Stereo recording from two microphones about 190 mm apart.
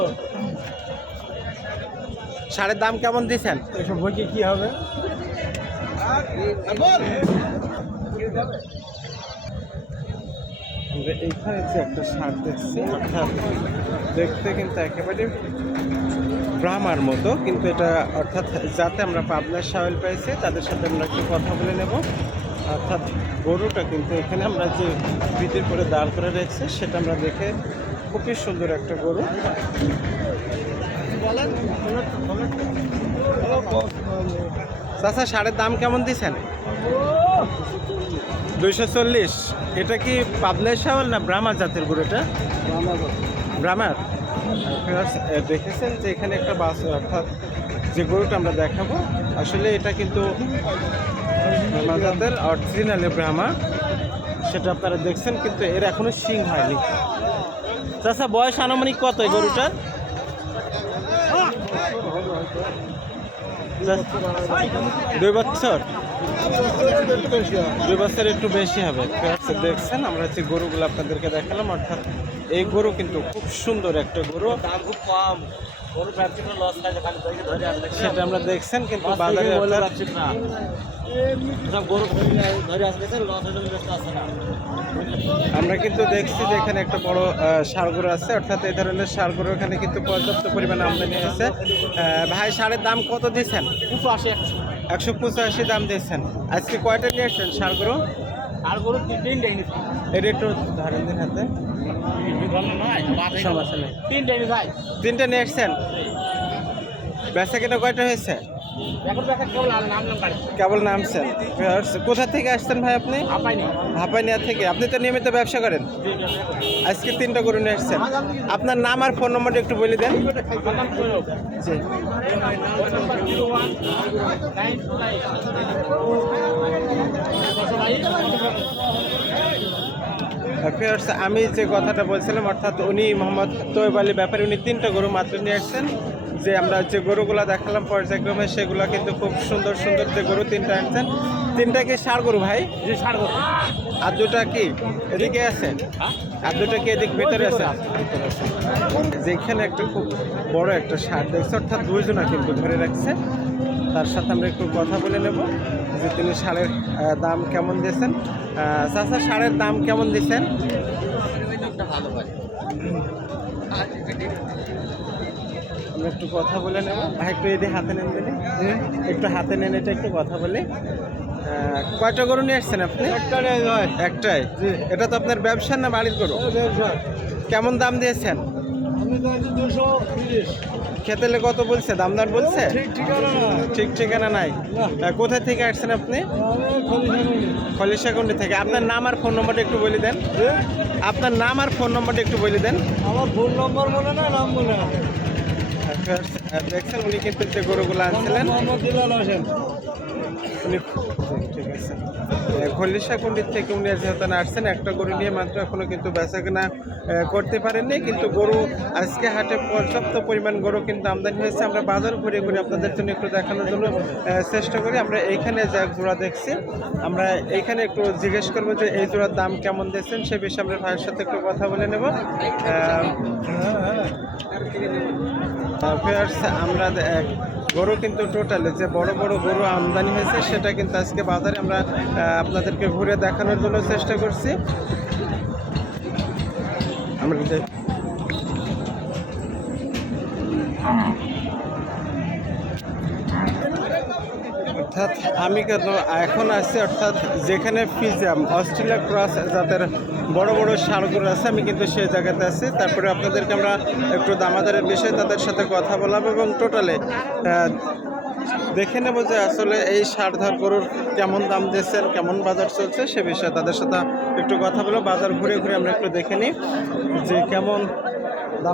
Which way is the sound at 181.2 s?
5° right (ahead or behind).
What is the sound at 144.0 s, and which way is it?
A man's voice, 5° right (ahead or behind).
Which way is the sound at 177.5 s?
5° right (ahead or behind).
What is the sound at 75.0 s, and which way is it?
Speech, 60° left (ahead or behind).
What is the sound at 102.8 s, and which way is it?
Speech, 50° right (ahead or behind).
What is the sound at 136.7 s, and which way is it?
A man's voice, 5° right (ahead or behind).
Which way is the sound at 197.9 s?
5° right (ahead or behind).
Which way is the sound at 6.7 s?
60° left (ahead or behind).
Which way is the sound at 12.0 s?
10° right (ahead or behind).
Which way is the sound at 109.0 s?
20° right (ahead or behind).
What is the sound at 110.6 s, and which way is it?
A man's voice, centre (ahead or behind).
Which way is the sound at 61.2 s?
55° left (ahead or behind).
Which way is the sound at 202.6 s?
5° right (ahead or behind).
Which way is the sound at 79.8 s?
20° right (ahead or behind).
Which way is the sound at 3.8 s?
10° left (ahead or behind).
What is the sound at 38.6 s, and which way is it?
Speech, 10° right (ahead or behind).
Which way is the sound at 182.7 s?
50° right (ahead or behind).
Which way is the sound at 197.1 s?
50° left (ahead or behind).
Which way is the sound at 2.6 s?
5° right (ahead or behind).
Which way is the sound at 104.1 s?
25° right (ahead or behind).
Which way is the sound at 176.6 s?
20° right (ahead or behind).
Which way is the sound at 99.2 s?
20° right (ahead or behind).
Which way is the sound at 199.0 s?
50° right (ahead or behind).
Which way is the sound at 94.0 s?
25° right (ahead or behind).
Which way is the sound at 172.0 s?
5° right (ahead or behind).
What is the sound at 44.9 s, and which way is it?
Speech, 10° right (ahead or behind).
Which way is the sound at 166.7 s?
10° right (ahead or behind).